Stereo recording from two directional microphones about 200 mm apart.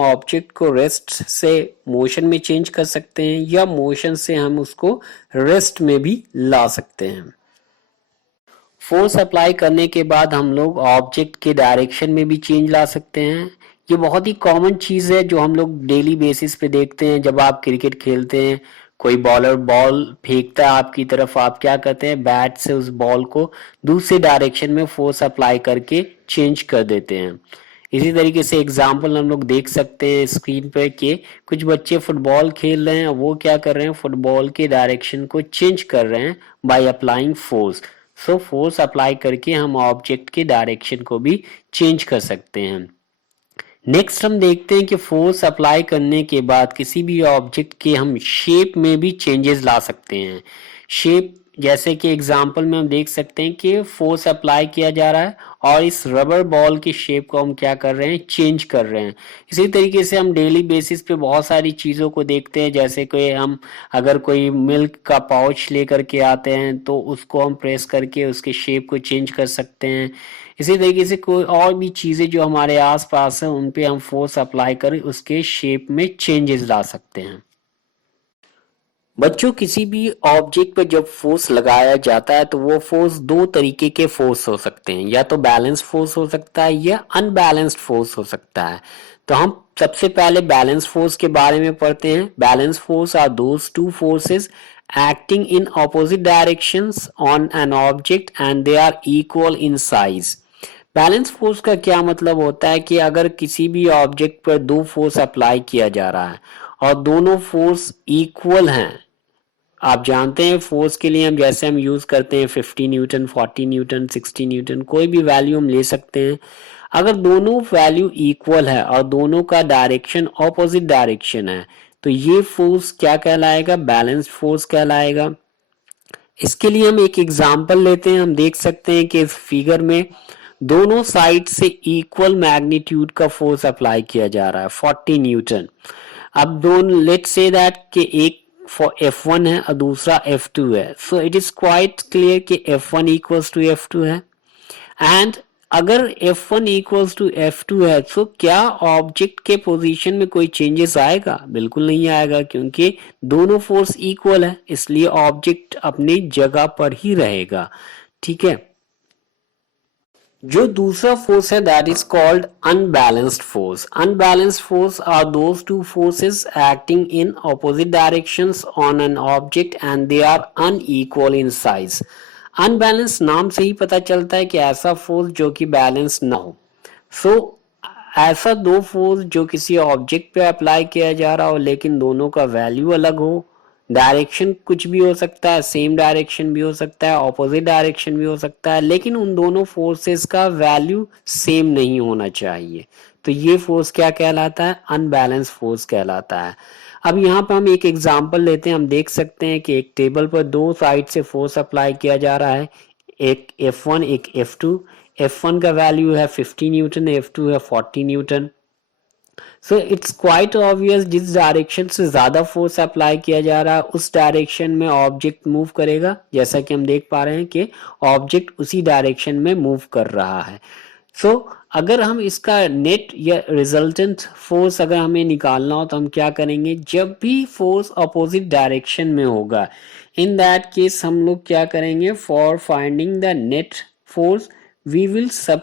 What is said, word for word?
Object को rest से motion में चेंज कर सकते हैं या मोशन से हम उसको रेस्ट में भी ला सकते हैं। फोर्स अप्लाई करने के बाद हम लोग ऑब्जेक्ट के डायरेक्शन में भी चेंज ला सकते हैं। ये बहुत ही कॉमन चीज है जो हम लोग डेली बेसिस पे देखते हैं। जब आप क्रिकेट खेलते हैं, कोई बॉलर बॉल फेंकता है आपकी तरफ, आप क्या करते हैं, बैट से उस बॉल को दूसरे डायरेक्शन में फोर्स अप्लाई करके चेंज कर देते हैं। इसी तरीके से एग्जाम्पल हम लोग देख सकते हैं स्क्रीन पे कि कुछ बच्चे फुटबॉल खेल रहे हैं, वो क्या कर रहे हैं, फुटबॉल के डायरेक्शन को चेंज कर रहे हैं by applying force. So force apply करके हम ऑब्जेक्ट के डायरेक्शन को भी चेंज कर सकते हैं। नेक्स्ट हम देखते हैं कि फोर्स अप्लाई करने के बाद किसी भी ऑब्जेक्ट के हम शेप में भी चेंजेस ला सकते हैं। शेप जैसे कि एग्जांपल में हम देख सकते हैं कि फोर्स अप्लाई किया जा रहा है और इस रबर बॉल की शेप को हम क्या कर रहे हैं, चेंज कर रहे हैं। इसी तरीके से हम डेली बेसिस पे बहुत सारी चीज़ों को देखते हैं, जैसे कि हम अगर कोई मिल्क का पाउच लेकर के आते हैं तो उसको हम प्रेस करके उसके शेप को चेंज कर सकते हैं। इसी तरीके से कोई और भी चीज़ें जो हमारे आसपास हैं उन पे हम फोर्स अप्लाई कर उसके शेप में चेंजेस ला सकते हैं। बच्चों, किसी भी ऑब्जेक्ट पर जब फोर्स लगाया जाता है तो वो फोर्स दो तरीके के फोर्स हो सकते हैं, या तो बैलेंस फोर्स हो सकता है या अनबैलेंस्ड फोर्स हो सकता है। तो हम सबसे पहले बैलेंस फोर्स के बारे में पढ़ते हैं। Balance force are those two forces acting in opposite directions on an object and they are equal in size। Balance force का क्या मतलब होता है कि अगर किसी भी ऑब्जेक्ट पर दो फोर्स अप्लाई किया जा रहा है और दोनों फोर्स इक्वल हैं। आप जानते हैं फोर्स के लिए हम जैसे हम यूज करते हैं fifty Newton, forty Newton, sixty Newton, कोई भी वैल्यू हम ले सकते हैं। अगर दोनों वैल्यू इक्वल है और दोनों का डायरेक्शन ऑपोजिट डायरेक्शन है तो ये फोर्स क्या कहलाएगा, बैलेंस फोर्स कहलाएगा। इसके लिए हम एक एग्जांपल लेते हैं। हम देख सकते हैं कि इस फिगर में दोनों साइड से इक्वल मैग्नीट्यूड का फोर्स अप्लाई किया जा रहा है, फोर्टी न्यूटन। अब दोनों लेट्स से दैट कि एक एफ वन है और दूसरा एफ टू है। So it is quite clear कि F one equals to F two है। एंड अगर F one equals to F two है तो क्या ऑब्जेक्ट के पोजीशन में कोई चेंजेस आएगा? बिल्कुल नहीं आएगा, क्योंकि दोनों फोर्स इक्वल है, इसलिए ऑब्जेक्ट अपनी जगह पर ही रहेगा। ठीक है। जो दूसरा फोर्स है that is called unbalanced force. Unbalanced force are those two forces acting in opposite directions on an object and they are unequal in size. Unbalance नाम से ही पता चलता है कि ऐसा फोर्स जो कि बैलेंस ना हो। सो so, ऐसा दो फोर्स जो किसी ऑब्जेक्ट पे अप्लाई किया जा रहा हो लेकिन दोनों का वैल्यू अलग हो, डायरेक्शन कुछ भी हो सकता है, सेम डायरेक्शन भी हो सकता है, ऑपोजिट डायरेक्शन भी हो सकता है, लेकिन उन दोनों फोर्सेस का वैल्यू सेम नहीं होना चाहिए। तो ये फोर्स क्या कहलाता है? अनबैलेंस फोर्स कहलाता है। अब यहाँ पर हम एक एग्जांपल लेते हैं। हम देख सकते हैं कि एक टेबल पर दो साइड से फोर्स अप्लाई किया जा रहा है, एक एफ वन एक एफ टू। एफ वन का वैल्यू है फिफ्टी न्यूटन, एफ टू है forty Newton. So it's quite obvious जिस डायरेक्शन से ज्यादा फोर्स अप्लाई किया जा रहा है उस डायरेक्शन में ऑब्जेक्ट मूव करेगा। जैसा कि हम देख पा रहे हैं कि ऑब्जेक्ट उसी डायरेक्शन में मूव कर रहा है। सो so, अगर हम इसका नेट या रिजल्टेंट फोर्स अगर हमें निकालना हो तो हम क्या करेंगे, जब भी फोर्स अपोजिट डायरेक्शन में होगा इन दैट केस हम लोग क्या करेंगे, for finding the net force we will सब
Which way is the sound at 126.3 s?
45° left (ahead or behind).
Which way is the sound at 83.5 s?
45° left (ahead or behind).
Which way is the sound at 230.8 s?
30° left (ahead or behind).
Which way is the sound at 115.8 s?
45° left (ahead or behind).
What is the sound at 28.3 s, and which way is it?
Speech, 40° left (ahead or behind).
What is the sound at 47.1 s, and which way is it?
Speech, 40° left (ahead or behind).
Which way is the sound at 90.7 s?
45° left (ahead or behind).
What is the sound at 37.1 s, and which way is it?
Speech, 35° left (ahead or behind).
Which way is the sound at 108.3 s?
40° left (ahead or behind).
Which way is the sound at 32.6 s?
40° left (ahead or behind).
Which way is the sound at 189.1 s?
25° left (ahead or behind).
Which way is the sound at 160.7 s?
35° left (ahead or behind).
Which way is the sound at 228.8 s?
25° left (ahead or behind).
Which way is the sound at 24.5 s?
40° left (ahead or behind).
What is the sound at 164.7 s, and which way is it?
Speech, 40° left (ahead or behind).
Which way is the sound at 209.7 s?
40° left (ahead or behind).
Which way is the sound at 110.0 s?
50° left (ahead or behind).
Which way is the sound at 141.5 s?
40° left (ahead or behind).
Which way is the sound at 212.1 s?
40° left (ahead or behind).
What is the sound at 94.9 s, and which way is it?
Speech, 50° left (ahead or behind).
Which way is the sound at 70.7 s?
40° left (ahead or behind).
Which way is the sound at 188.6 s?
45° left (ahead or behind).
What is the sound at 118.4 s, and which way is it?
Speech, 40° left (ahead or behind).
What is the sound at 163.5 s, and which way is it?
Speech, 55° left (ahead or behind).